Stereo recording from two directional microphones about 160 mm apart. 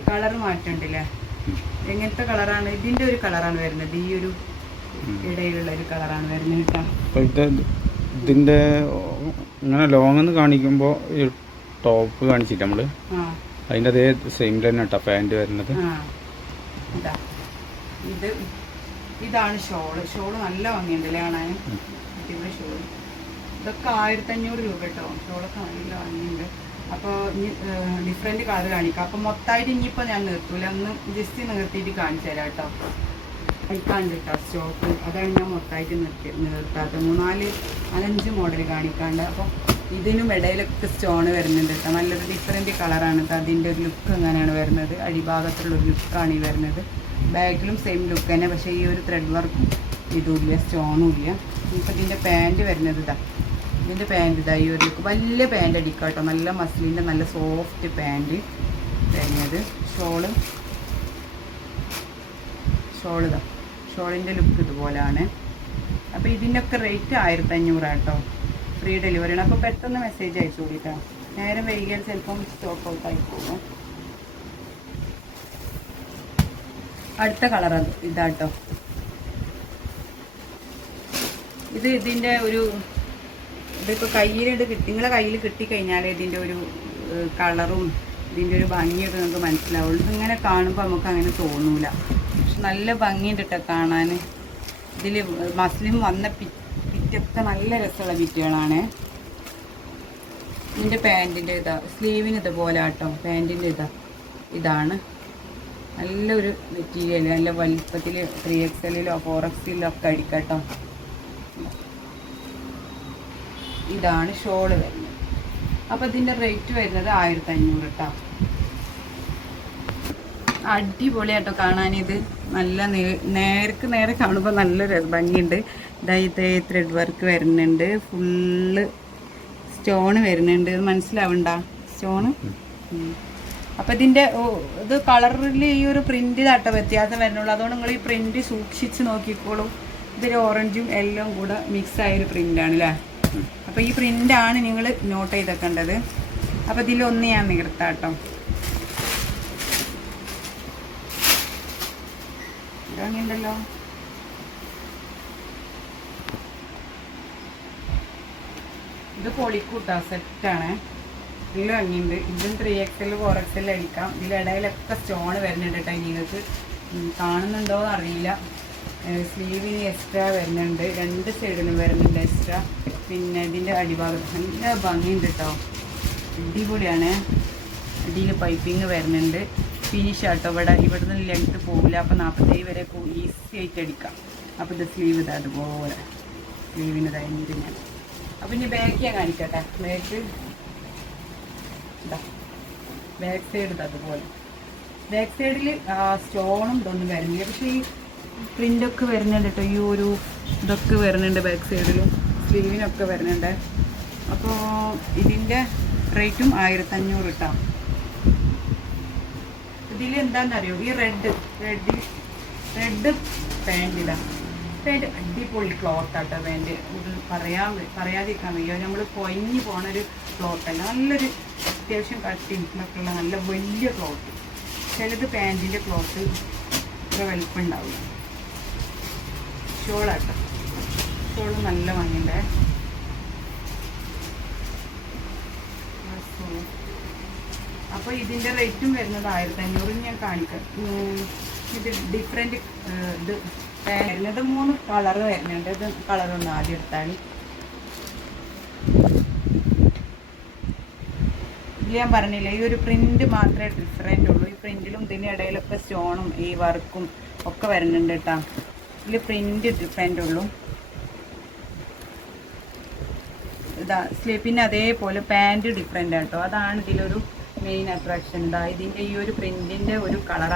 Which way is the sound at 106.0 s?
25° right (ahead or behind).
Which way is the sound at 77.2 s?
15° right (ahead or behind).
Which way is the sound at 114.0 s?
20° right (ahead or behind).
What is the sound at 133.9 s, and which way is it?
Speech, 5° right (ahead or behind).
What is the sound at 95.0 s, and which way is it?
Speech, 5° right (ahead or behind).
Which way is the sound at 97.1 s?
20° right (ahead or behind).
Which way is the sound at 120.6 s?
Centre (ahead or behind).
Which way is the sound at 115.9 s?
25° right (ahead or behind).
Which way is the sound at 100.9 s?
30° right (ahead or behind).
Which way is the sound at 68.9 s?
10° right (ahead or behind).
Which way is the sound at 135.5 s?
Centre (ahead or behind).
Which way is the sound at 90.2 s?
15° right (ahead or behind).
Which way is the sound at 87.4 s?
10° right (ahead or behind).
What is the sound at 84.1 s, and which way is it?
Speech, 15° right (ahead or behind).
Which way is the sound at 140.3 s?
10° right (ahead or behind).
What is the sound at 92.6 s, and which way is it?
Speech, 5° right (ahead or behind).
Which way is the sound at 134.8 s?
5° left (ahead or behind).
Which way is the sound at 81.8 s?
10° right (ahead or behind).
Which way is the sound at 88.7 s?
15° right (ahead or behind).